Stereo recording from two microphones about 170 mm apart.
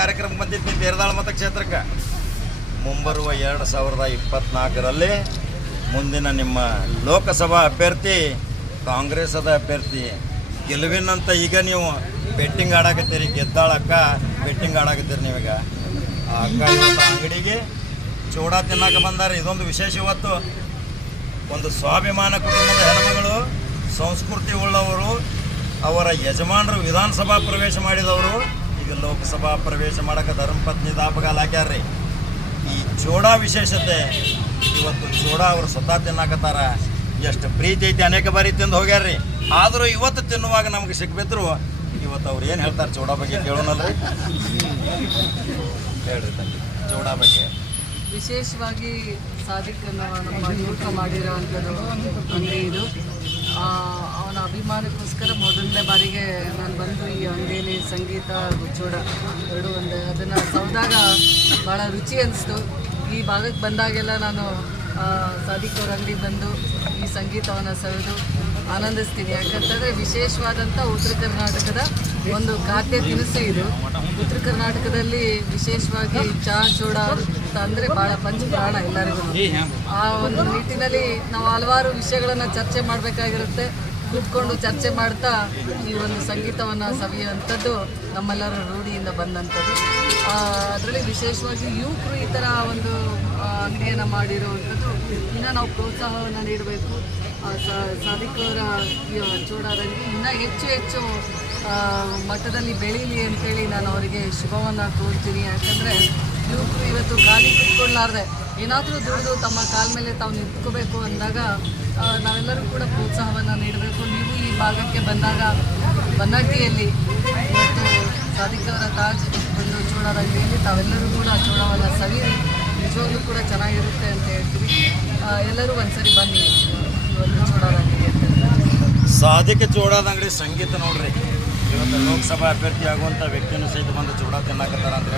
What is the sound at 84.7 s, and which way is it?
Speech, centre (ahead or behind).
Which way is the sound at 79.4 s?
40° right (ahead or behind).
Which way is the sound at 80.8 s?
5° left (ahead or behind).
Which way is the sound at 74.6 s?
Centre (ahead or behind).